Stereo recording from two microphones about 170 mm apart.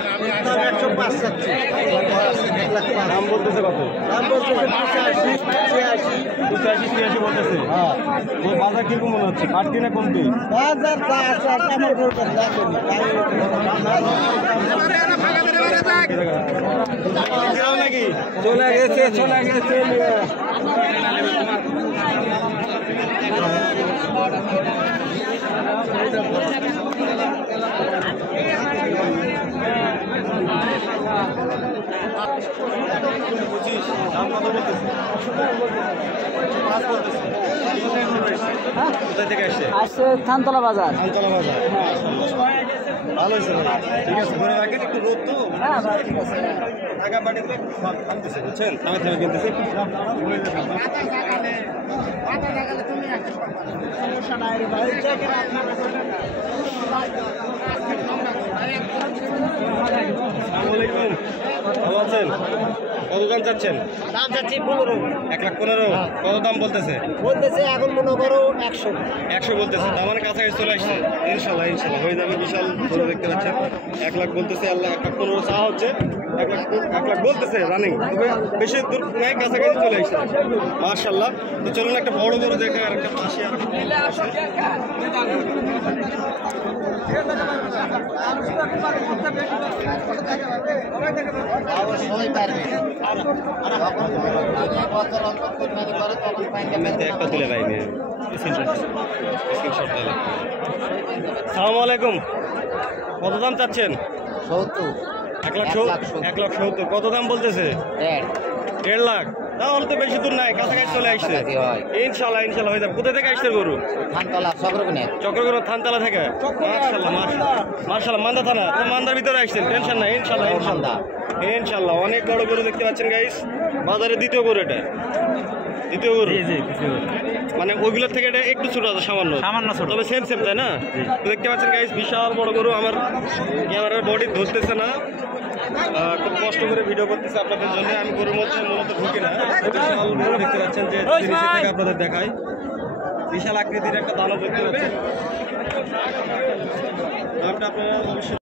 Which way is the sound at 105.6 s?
50° right (ahead or behind).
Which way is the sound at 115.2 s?
40° right (ahead or behind).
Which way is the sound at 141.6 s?
65° right (ahead or behind).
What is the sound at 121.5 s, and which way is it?
A man's voice, 50° right (ahead or behind).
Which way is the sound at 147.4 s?
90° right.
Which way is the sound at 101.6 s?
50° right (ahead or behind).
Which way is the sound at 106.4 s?
55° right (ahead or behind).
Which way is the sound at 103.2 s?
50° right (ahead or behind).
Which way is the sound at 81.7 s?
65° right (ahead or behind).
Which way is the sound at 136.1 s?
60° right (ahead or behind).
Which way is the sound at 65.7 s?
85° right.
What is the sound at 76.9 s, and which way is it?
Speech, 75° right (ahead or behind).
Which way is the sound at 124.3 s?
35° right (ahead or behind).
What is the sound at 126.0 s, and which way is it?
A man's voice, 50° right (ahead or behind).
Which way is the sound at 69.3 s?
85° right.